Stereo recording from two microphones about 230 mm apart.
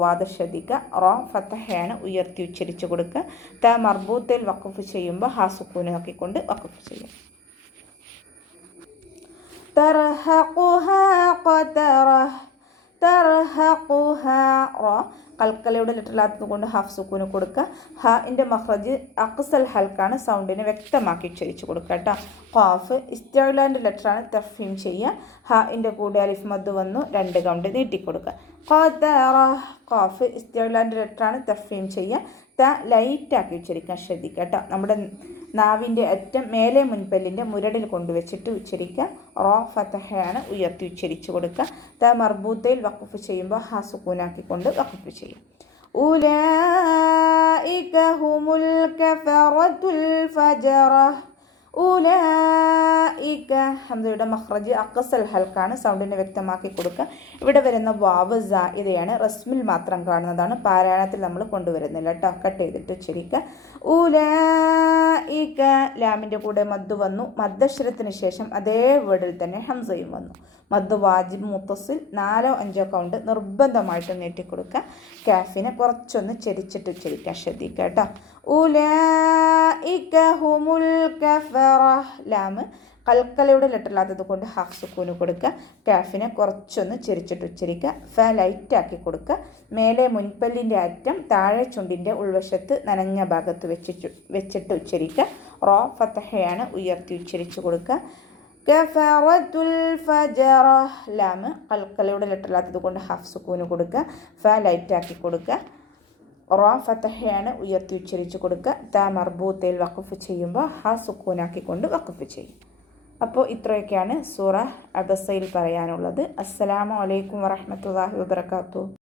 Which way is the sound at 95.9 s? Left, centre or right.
Centre.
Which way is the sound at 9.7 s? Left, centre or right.
Centre.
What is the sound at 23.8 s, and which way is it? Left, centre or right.
A woman's voice, centre.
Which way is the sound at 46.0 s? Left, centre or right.
Centre.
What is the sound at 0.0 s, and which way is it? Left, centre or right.
Music, centre.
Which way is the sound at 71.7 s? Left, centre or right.
Centre.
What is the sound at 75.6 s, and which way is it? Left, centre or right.
A woman's voice, centre.